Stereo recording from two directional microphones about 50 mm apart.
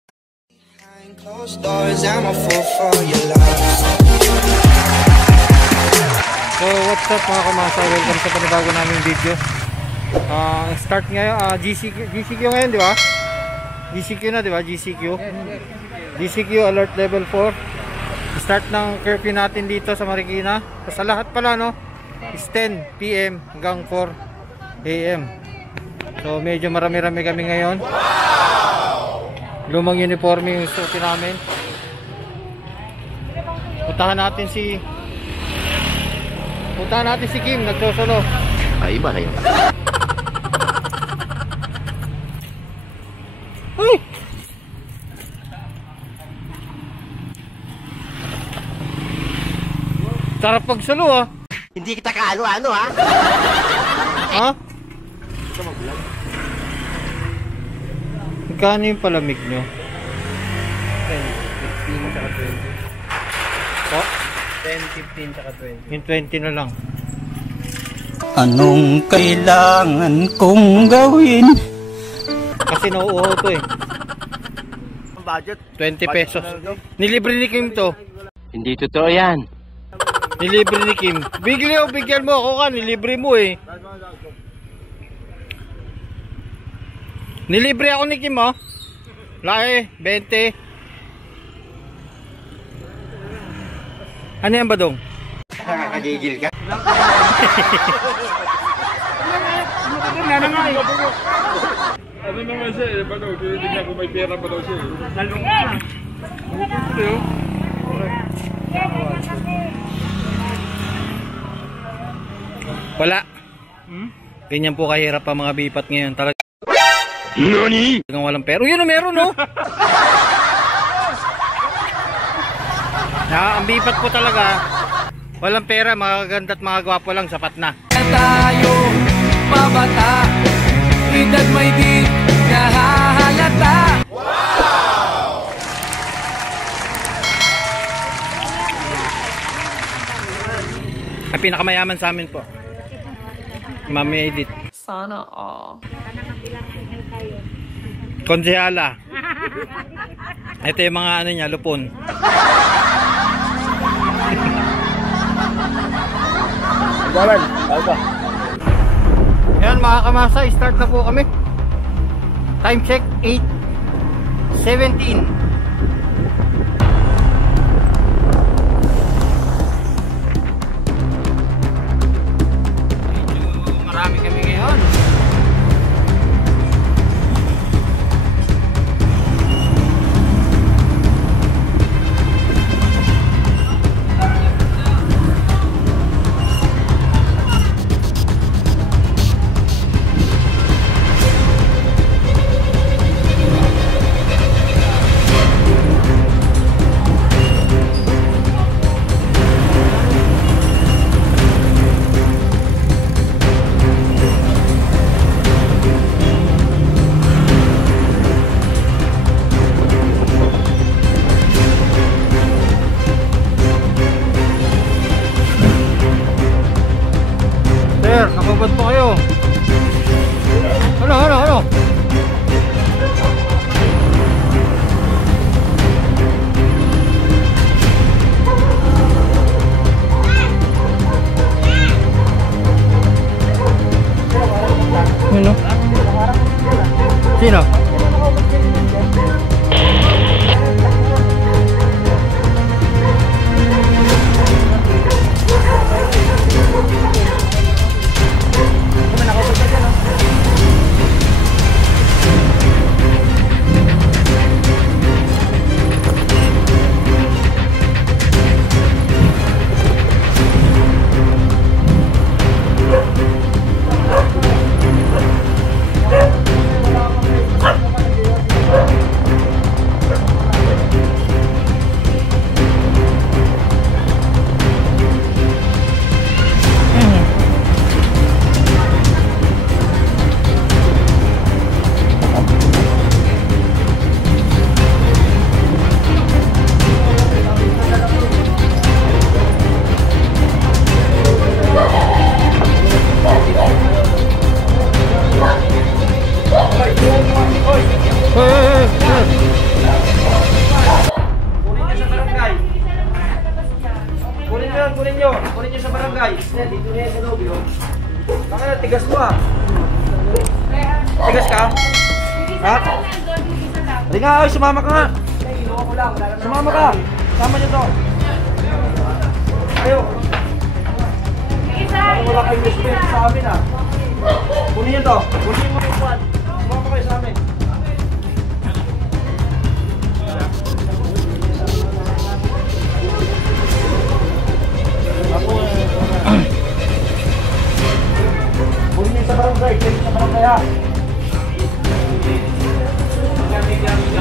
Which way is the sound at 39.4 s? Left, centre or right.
Centre.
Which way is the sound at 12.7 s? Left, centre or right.
Centre.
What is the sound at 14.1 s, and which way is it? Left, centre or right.
Speech, left.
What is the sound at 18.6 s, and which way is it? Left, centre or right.
Speech, left.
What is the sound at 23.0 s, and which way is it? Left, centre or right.
Speech, centre.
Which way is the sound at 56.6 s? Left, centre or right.
Centre.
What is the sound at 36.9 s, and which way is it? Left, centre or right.
Speech, left.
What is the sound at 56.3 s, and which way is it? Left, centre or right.
Vehicle, centre.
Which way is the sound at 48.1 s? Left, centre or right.
Right.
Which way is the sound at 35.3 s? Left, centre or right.
Right.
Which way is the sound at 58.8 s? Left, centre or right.
Left.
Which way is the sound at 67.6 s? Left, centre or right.
Centre.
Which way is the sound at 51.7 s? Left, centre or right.
Centre.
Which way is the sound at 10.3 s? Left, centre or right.
Left.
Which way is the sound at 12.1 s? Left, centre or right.
Centre.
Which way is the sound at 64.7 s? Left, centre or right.
Centre.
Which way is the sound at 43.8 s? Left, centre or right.
Left.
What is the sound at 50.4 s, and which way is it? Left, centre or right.
Speech, left.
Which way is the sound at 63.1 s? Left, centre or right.
Centre.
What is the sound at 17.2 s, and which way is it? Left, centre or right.
Vehicle, centre.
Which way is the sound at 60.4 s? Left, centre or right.
Centre.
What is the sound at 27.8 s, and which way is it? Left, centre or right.
Crowd, centre.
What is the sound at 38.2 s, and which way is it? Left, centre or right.
Vehicle, right.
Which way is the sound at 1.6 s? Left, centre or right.
Centre.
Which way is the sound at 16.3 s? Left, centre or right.
Centre.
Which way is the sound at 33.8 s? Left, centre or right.
Left.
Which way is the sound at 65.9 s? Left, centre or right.
Left.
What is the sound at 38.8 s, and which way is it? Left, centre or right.
Speech, centre.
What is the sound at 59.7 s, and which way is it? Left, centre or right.
Vehicle, centre.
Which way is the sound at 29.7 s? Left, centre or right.
Left.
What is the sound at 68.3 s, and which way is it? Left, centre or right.
Speech, centre.